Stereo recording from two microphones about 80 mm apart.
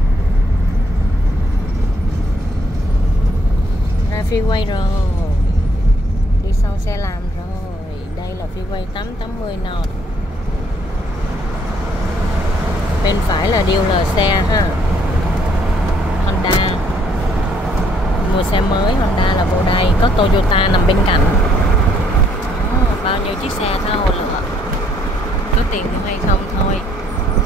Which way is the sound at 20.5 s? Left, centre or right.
Left.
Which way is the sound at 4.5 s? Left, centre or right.
Left.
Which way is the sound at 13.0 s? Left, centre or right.
Left.